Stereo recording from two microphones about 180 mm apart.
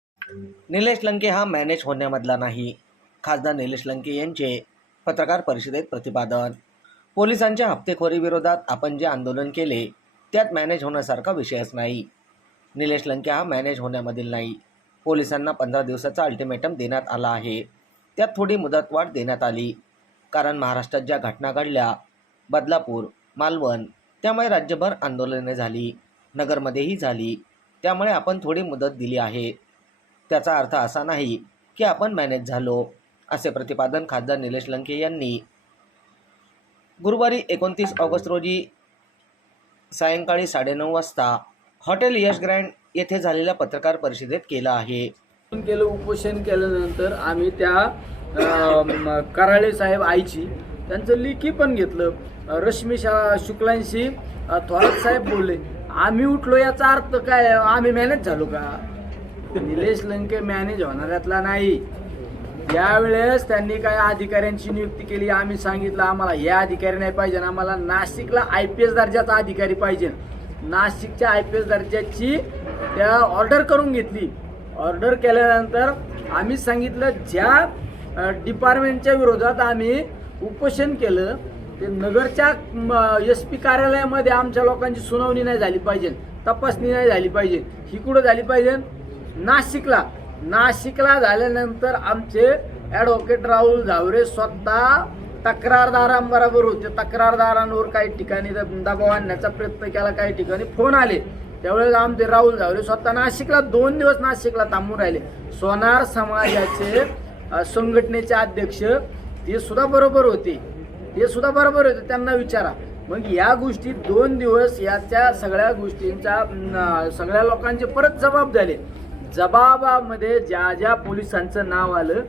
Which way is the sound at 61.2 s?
Centre (ahead or behind).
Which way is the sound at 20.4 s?
35° left (ahead or behind).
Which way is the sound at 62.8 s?
Centre (ahead or behind).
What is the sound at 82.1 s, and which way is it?
A man's voice, centre (ahead or behind).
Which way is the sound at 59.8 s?
Centre (ahead or behind).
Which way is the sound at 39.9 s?
35° left (ahead or behind).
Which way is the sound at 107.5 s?
Centre (ahead or behind).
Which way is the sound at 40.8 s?
35° left (ahead or behind).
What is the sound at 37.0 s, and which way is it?
Speech, 35° left (ahead or behind).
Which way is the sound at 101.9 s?
Centre (ahead or behind).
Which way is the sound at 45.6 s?
Centre (ahead or behind).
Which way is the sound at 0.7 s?
35° left (ahead or behind).